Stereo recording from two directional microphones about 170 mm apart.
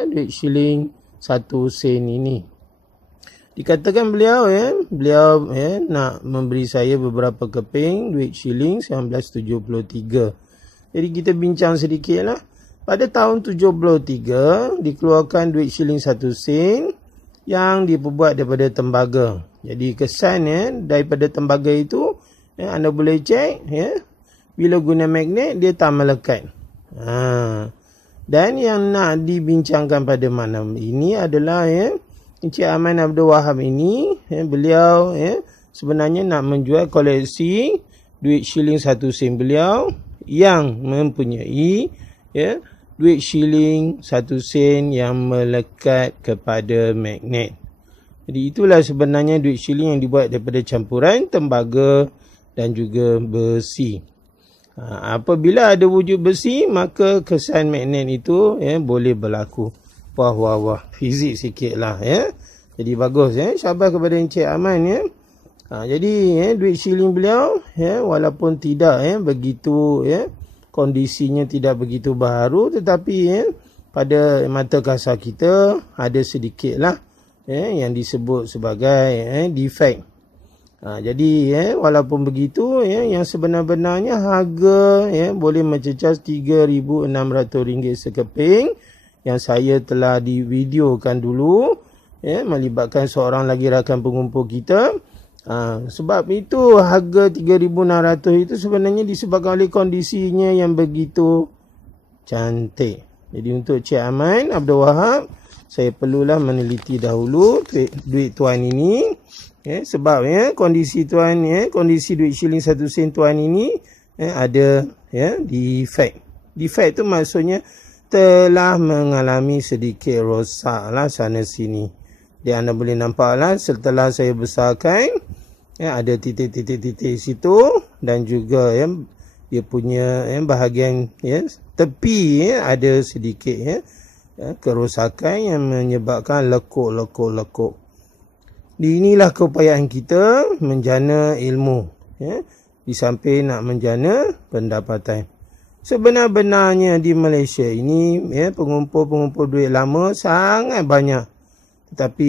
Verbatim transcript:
duit shilling satu sen ini. Dikatakan beliau ya, beliau ya, nak memberi saya beberapa keping duit shilling seribu sembilan ratus tujuh puluh tiga. Jadi kita bincang sedikit lah. Pada tahun tujuh puluh tiga dikeluarkan duit shilling satu sen yang diperbuat daripada tembaga. Jadi kesan ya, daripada tembaga itu ya, anda boleh cek ya, bila guna magnet dia tak melekat. Ha. Dan yang nak dibincangkan pada malam ini adalah ya, Encik Aman Abdul Wahab ini ya, beliau ya, sebenarnya nak menjual koleksi duit shilling satu sen beliau yang mempunyai ya, duit shilling satu sen yang melekat kepada magnet. Jadi itulah sebenarnya duit shilling yang dibuat daripada campuran tembaga dan juga besi. Ha, apabila ada wujud besi, maka kesan magnet itu ya, boleh berlaku. Wah wah wah, fizik sikit lah ya. Jadi bagus ya, syabas kepada Encik Aman ya. Ha, jadi ya, duit shilling beliau ya, walaupun tidak ya, begitu ya, kondisinya tidak begitu baharu, tetapi ya, pada mata kasar kita ada sedikit lah ya, yang disebut sebagai ya, defect. Ha, jadi ya, walaupun begitu ya, yang sebenar-benarnya harga ya, boleh mencecah tiga ribu enam ratus ringgit sekeping yang saya telah divideokan dulu ya, melibatkan seorang lagi rakan pengumpul kita. Ha, sebab itu harga tiga ribu enam ratus itu sebenarnya disebabkan oleh kondisinya yang begitu cantik. Jadi untuk Cik Aman Abdul Wahab, saya perlulah meneliti dahulu duit, duit tuan ini ya, sebab ya, kondisi tuan ya, kondisi duit shilling satu sen tuan ini ya, ada ya, defect. Defect tu maksudnya telah mengalami sedikit rosak lah sana sini. Jadi anda boleh nampak lah setelah saya besarkan ya, ada titik-titik-titik situ dan juga ya, dia punya ya, bahagian ya, tepi ya, ada sedikit ya, ya, kerosakan yang menyebabkan lekuk-lekuk-lekuk. Inilah keupayaan kita menjana ilmu ya, di samping nak menjana pendapatan. Sebenar-benarnya di Malaysia ini ya, pengumpul-pengumpul duit lama sangat banyak. Tetapi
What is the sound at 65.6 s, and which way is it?
Speech, 20° left (ahead or behind).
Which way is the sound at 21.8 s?
20° left (ahead or behind).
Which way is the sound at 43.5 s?
Centre (ahead or behind).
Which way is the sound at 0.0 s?
20° left (ahead or behind).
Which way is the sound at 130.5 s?
20° left (ahead or behind).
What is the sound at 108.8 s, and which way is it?
Speech, 15° left (ahead or behind).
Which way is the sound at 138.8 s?
20° left (ahead or behind).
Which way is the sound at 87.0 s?
15° left (ahead or behind).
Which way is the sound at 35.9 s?
10° left (ahead or behind).